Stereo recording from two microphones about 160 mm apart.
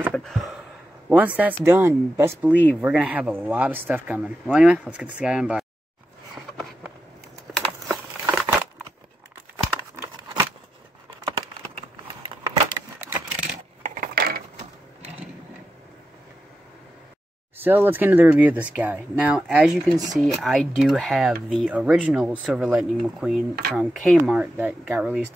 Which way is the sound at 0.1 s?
Centre (ahead or behind).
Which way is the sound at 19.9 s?
25° right (ahead or behind).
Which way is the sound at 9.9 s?
25° right (ahead or behind).